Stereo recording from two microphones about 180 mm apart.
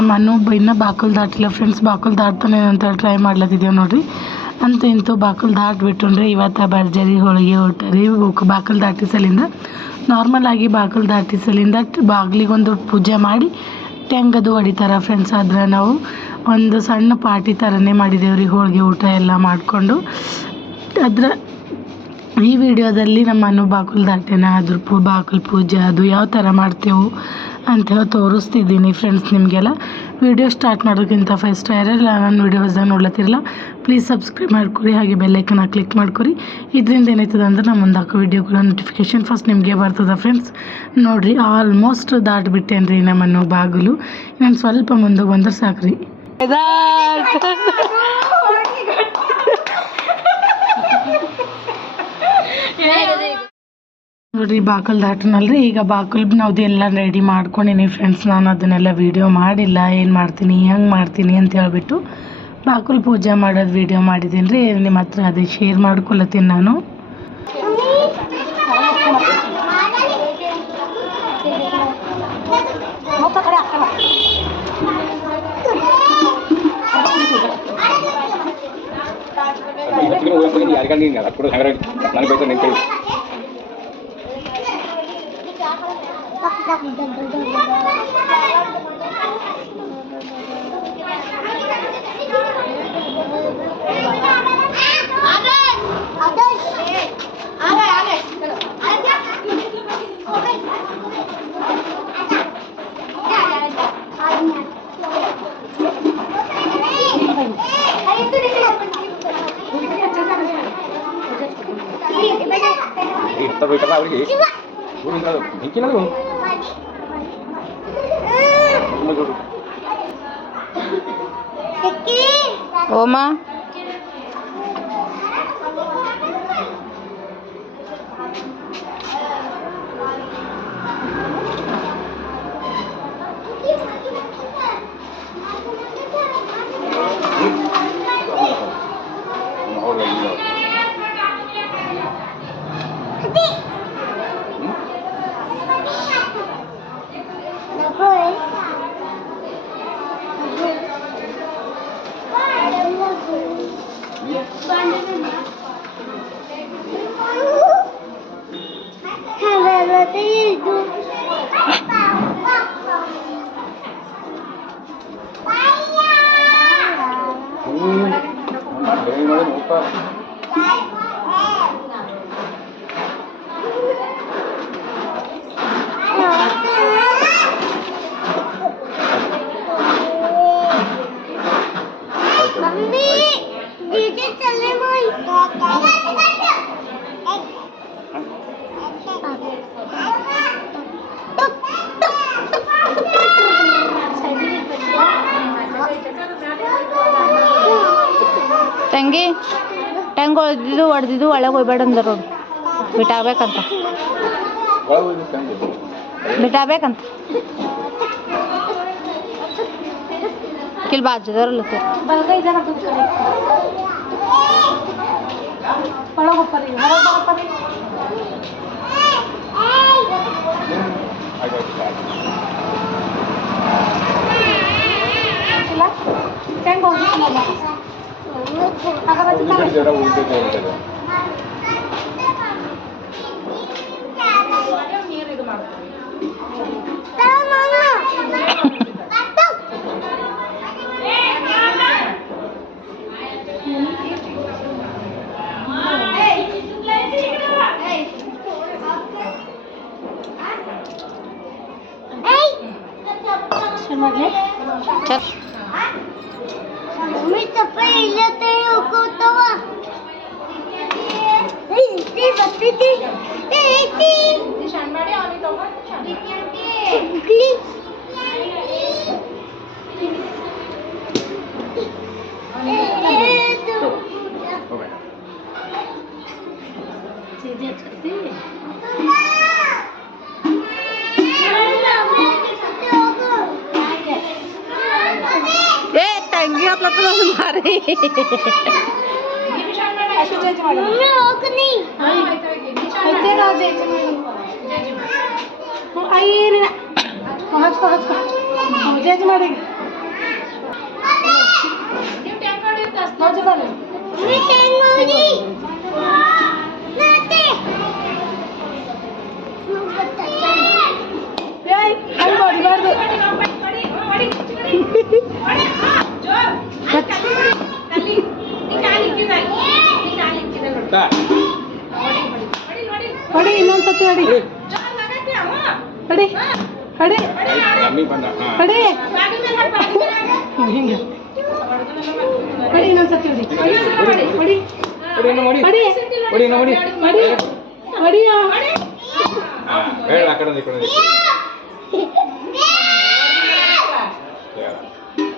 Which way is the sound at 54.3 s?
15° left (ahead or behind).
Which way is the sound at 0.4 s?
15° left (ahead or behind).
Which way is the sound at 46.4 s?
25° right (ahead or behind).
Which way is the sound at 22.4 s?
10° left (ahead or behind).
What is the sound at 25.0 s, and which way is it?
Speech, 35° left (ahead or behind).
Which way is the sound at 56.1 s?
5° right (ahead or behind).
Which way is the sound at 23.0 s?
10° left (ahead or behind).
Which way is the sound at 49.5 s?
15° right (ahead or behind).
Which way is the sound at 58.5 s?
15° left (ahead or behind).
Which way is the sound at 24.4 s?
10° left (ahead or behind).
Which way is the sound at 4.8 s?
20° left (ahead or behind).